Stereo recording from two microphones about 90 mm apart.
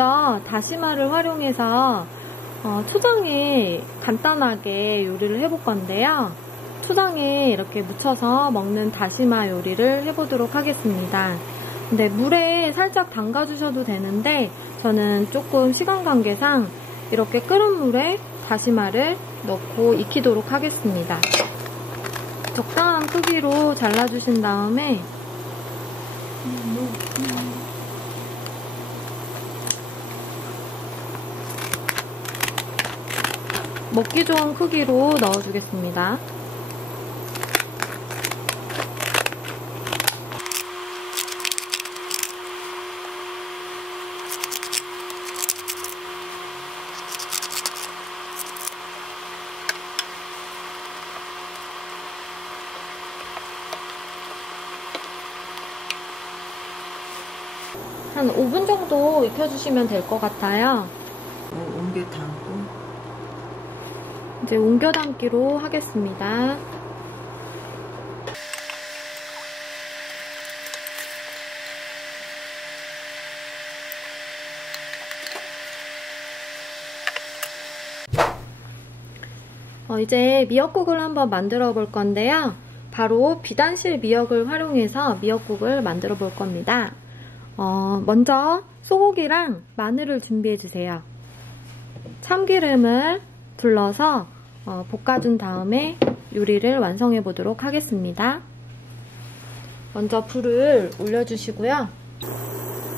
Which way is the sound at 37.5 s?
5° left (ahead or behind).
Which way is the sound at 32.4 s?
Centre (ahead or behind).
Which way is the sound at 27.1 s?
15° left (ahead or behind).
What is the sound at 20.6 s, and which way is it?
Speech, 25° left (ahead or behind).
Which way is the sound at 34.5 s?
25° left (ahead or behind).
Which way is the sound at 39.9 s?
Centre (ahead or behind).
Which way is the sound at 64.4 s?
20° left (ahead or behind).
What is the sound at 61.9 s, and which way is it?
Speech, centre (ahead or behind).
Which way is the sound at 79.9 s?
20° left (ahead or behind).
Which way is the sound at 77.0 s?
Centre (ahead or behind).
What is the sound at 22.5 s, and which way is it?
Speech, 25° left (ahead or behind).